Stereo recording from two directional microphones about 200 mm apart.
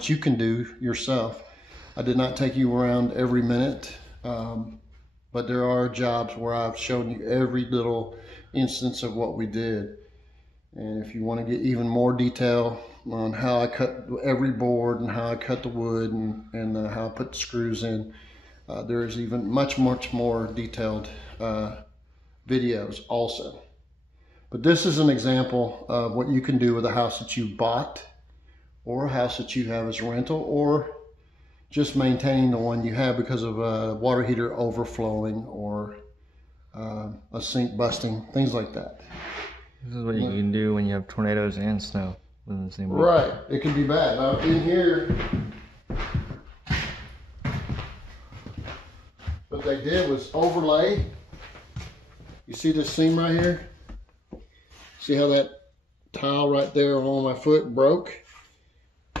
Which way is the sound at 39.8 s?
20° right (ahead or behind).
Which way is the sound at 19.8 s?
Centre (ahead or behind).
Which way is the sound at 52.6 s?
40° left (ahead or behind).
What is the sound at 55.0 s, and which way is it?
Speech, 45° left (ahead or behind).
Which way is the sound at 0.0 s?
Centre (ahead or behind).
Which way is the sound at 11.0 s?
5° left (ahead or behind).